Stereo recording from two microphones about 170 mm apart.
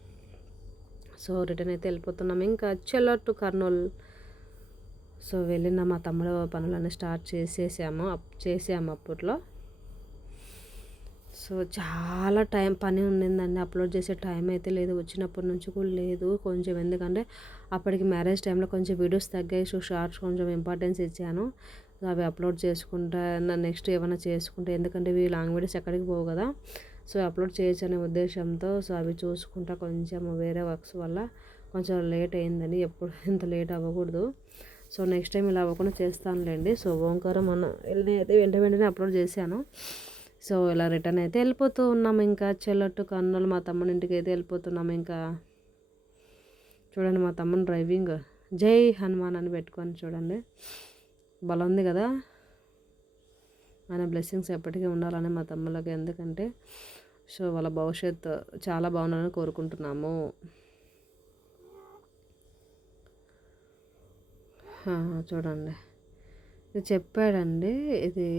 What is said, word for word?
So return అయితే వెళ్ళిపోతున్నాం ఇంకా చెల్లర్ టు కర్నూల్. సో వెళ్ళిన మా తమ్ముడు పనులన్నీ స్టార్ట్ చేసేసాము చేసాము అప్పట్లో. సో చాలా టైం పని ఉండిందండి, అప్లోడ్ చేసే టైం అయితే లేదు, వచ్చినప్పటి నుంచి కూడా లేదు కొంచెం. ఎందుకంటే అప్పటికి మ్యారేజ్ టైంలో కొంచెం వీడియోస్ తగ్గాయి, సో షార్ట్స్ కొంచెం ఇంపార్టెన్స్ ఇచ్చాను. అవి అప్లోడ్ చేసుకుంటా నెక్స్ట్ ఏమైనా చేసుకుంటే, ఎందుకంటే ఇవి లాంగ్ వీడియోస్ ఎక్కడికి పోవు కదా, సో అప్లోడ్ చేయొచ్చు అనే ఉద్దేశంతో సో అవి చూసుకుంటా కొంచెం వేరే వర్క్స్ వల్ల కొంచెం లేట్ అయిందని. ఎప్పుడు ఇంత లేట్ అవ్వకూడదు, సో నెక్స్ట్ టైం ఇలా అవ్వకుండా చేస్తానులేండి. సో ఓంకారం అన్న వెళ్ళి అయితే వెంట వెంటనే అప్లోడ్ చేశాను. సో ఇలా రిటర్న్ అయితే వెళ్ళిపోతూ ఉన్నాము ఇంకా చెల్లర్ టు కర్నూలు. మా తమ్ముడి ఇంటికి అయితే వెళ్ళిపోతున్నాము ఇంకా. చూడండి మా తమ్ముడు డ్రైవింగ్ జై హనుమాన్ అని పెట్టుకొని చూడండి, బలం ఉంది కదా. ఆయన బ్లెస్సింగ్స్ ఎప్పటికీ ఉండాలని మా తమ్ముళ్ళకి, ఎందుకంటే సో వాళ్ళ భవిష్యత్తు చాలా బాగుండాలని కోరుకుంటున్నాము. చూడండి ఇది చెప్పాడండి, ఇది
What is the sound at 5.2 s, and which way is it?
Speech, 10° right (ahead or behind).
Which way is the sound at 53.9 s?
Centre (ahead or behind).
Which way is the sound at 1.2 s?
5° right (ahead or behind).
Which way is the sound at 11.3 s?
Centre (ahead or behind).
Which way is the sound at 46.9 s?
5° right (ahead or behind).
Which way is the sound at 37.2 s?
30° right (ahead or behind).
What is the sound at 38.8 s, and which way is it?
Speech, 10° right (ahead or behind).